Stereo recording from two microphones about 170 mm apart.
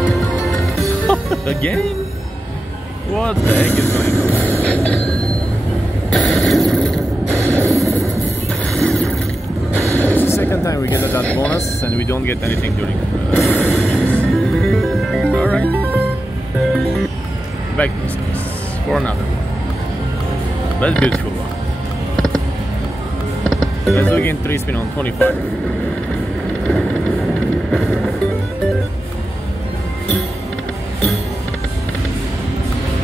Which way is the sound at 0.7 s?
Centre (ahead or behind).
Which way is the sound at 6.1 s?
Centre (ahead or behind).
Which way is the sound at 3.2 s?
10° left (ahead or behind).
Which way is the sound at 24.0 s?
10° left (ahead or behind).